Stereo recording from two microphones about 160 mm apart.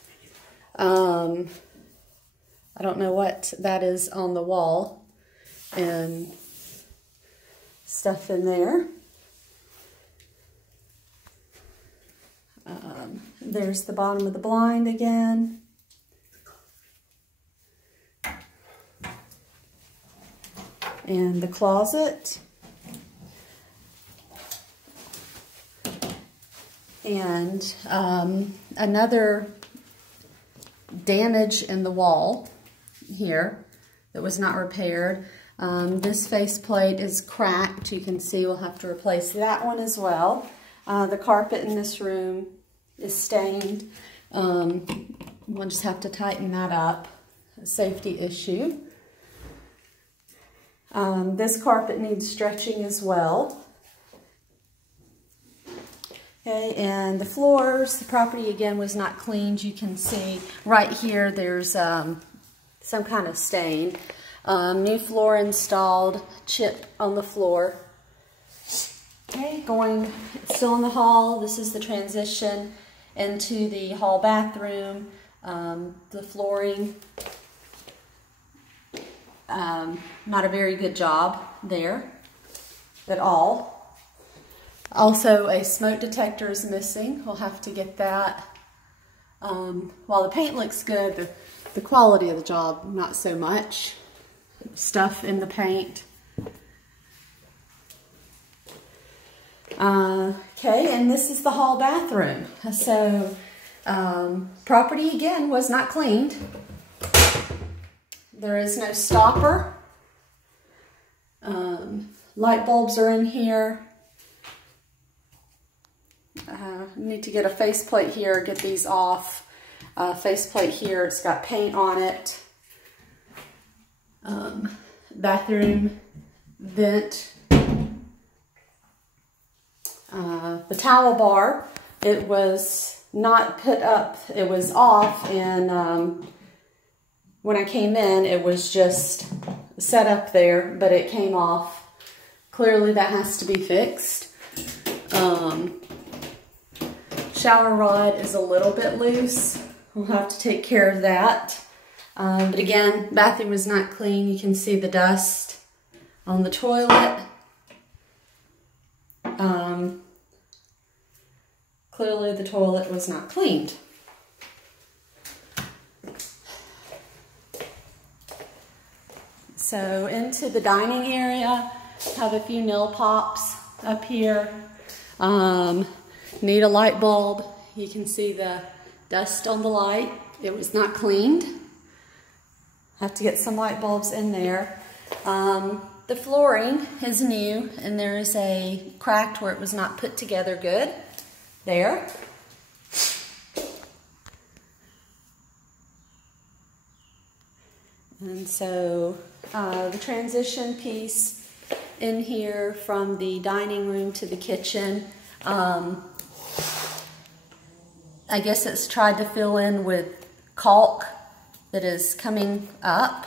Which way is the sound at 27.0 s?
15° left (ahead or behind).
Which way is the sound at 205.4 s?
50° right (ahead or behind).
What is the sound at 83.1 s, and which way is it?
Speech, 20° left (ahead or behind).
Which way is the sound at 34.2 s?
25° left (ahead or behind).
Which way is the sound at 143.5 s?
30° left (ahead or behind).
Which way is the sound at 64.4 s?
25° left (ahead or behind).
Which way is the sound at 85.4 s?
20° right (ahead or behind).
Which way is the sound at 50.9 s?
10° left (ahead or behind).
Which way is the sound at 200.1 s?
Centre (ahead or behind).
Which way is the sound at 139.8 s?
5° left (ahead or behind).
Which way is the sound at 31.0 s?
15° left (ahead or behind).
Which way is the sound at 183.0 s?
20° left (ahead or behind).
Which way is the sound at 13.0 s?
20° left (ahead or behind).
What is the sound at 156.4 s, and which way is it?
Speech, 20° left (ahead or behind).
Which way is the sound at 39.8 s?
10° left (ahead or behind).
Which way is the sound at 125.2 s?
10° right (ahead or behind).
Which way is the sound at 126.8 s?
20° right (ahead or behind).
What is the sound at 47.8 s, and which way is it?
Speech, 25° left (ahead or behind).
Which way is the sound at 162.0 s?
15° left (ahead or behind).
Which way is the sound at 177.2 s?
30° right (ahead or behind).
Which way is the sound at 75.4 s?
Centre (ahead or behind).